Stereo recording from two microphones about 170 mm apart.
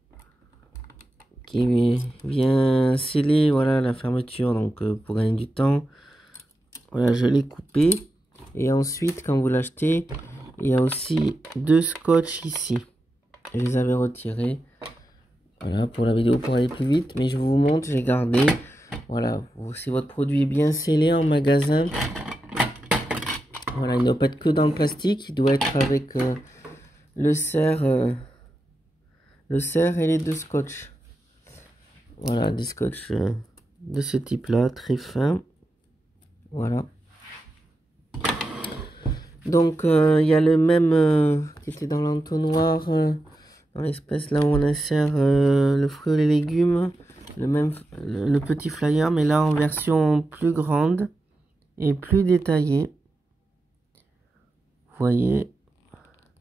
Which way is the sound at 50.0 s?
5° right (ahead or behind).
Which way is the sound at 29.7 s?
15° left (ahead or behind).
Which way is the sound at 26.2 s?
15° left (ahead or behind).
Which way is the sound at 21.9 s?
5° right (ahead or behind).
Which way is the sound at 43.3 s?
25° left (ahead or behind).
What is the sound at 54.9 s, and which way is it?
Speech, 10° right (ahead or behind).